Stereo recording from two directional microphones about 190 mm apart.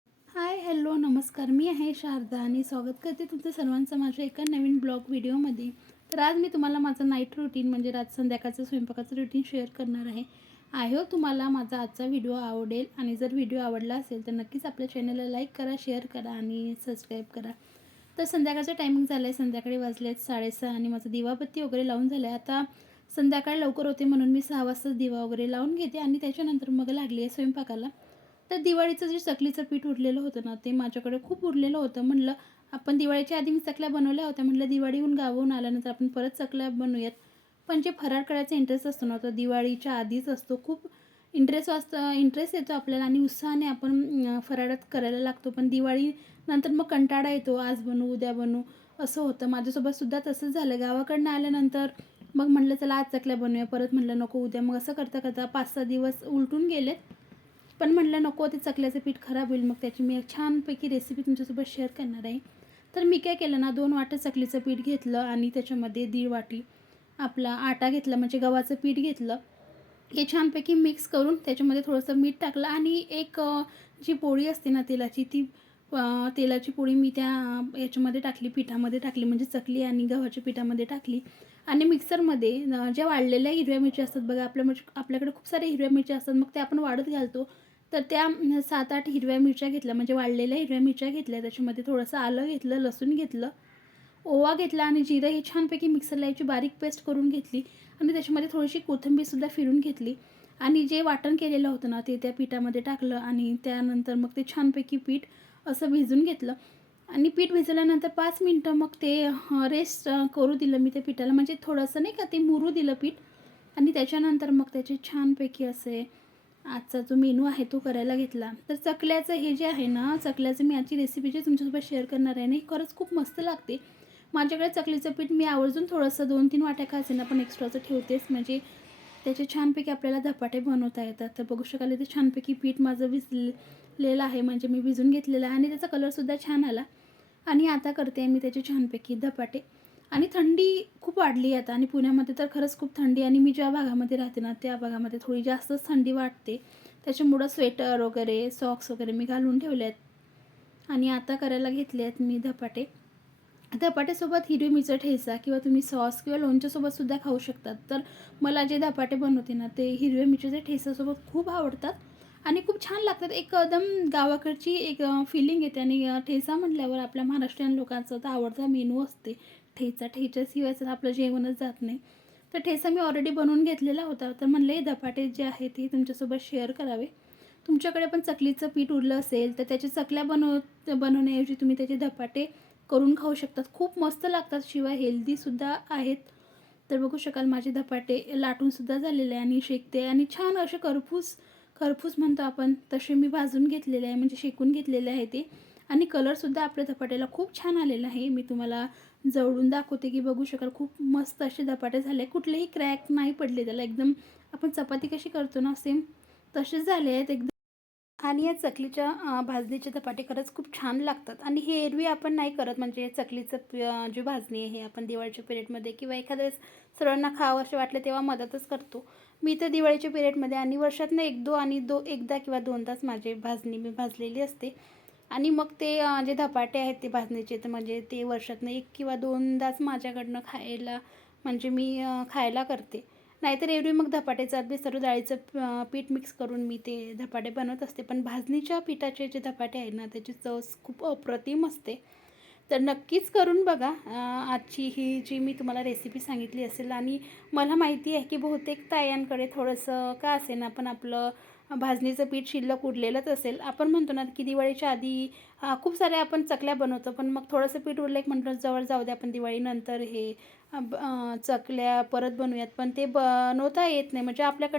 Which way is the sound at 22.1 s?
15° right (ahead or behind).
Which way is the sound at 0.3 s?
15° right (ahead or behind).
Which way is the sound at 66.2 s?
15° right (ahead or behind).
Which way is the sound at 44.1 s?
15° right (ahead or behind).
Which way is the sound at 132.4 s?
15° right (ahead or behind).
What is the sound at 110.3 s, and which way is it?
A woman's voice, 15° right (ahead or behind).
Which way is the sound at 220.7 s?
5° left (ahead or behind).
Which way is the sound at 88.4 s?
15° right (ahead or behind).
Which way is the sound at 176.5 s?
15° right (ahead or behind).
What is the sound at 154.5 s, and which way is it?
A woman's voice, 15° right (ahead or behind).